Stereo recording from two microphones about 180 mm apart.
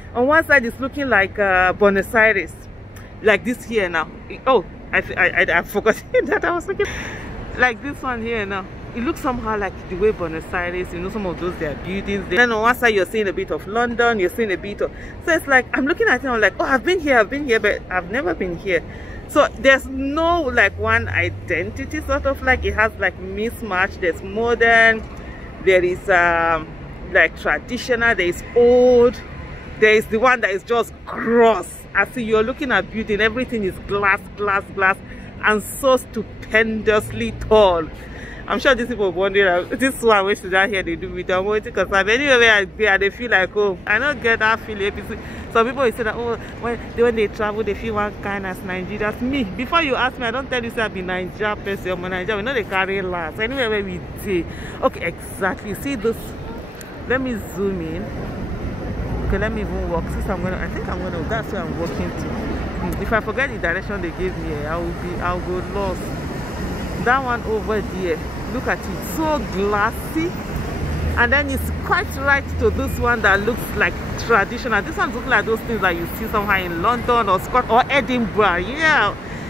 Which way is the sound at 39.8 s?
10° right (ahead or behind).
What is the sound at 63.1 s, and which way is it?
Speech, 5° right (ahead or behind).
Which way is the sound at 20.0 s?
5° right (ahead or behind).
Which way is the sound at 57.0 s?
10° right (ahead or behind).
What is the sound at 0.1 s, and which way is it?
Speech, 10° right (ahead or behind).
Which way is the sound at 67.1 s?
5° right (ahead or behind).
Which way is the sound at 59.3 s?
5° right (ahead or behind).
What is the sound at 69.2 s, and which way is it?
Speech, 10° right (ahead or behind).